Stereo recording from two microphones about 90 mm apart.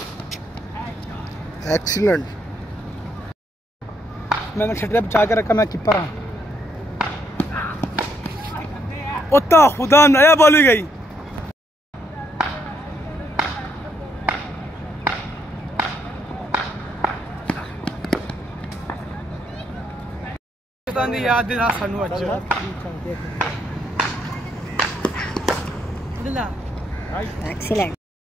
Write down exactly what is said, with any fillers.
Excellent. मैंने छठे बचा के रखा, मैं कीपर हूँ। उतना खुदा नया बॉल भी गई। याद दिला सानू अज एक्सीलेंट।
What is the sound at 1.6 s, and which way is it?
Speech, 35° left (ahead or behind).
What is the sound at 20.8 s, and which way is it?
Speech, 10° right (ahead or behind).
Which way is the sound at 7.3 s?
25° left (ahead or behind).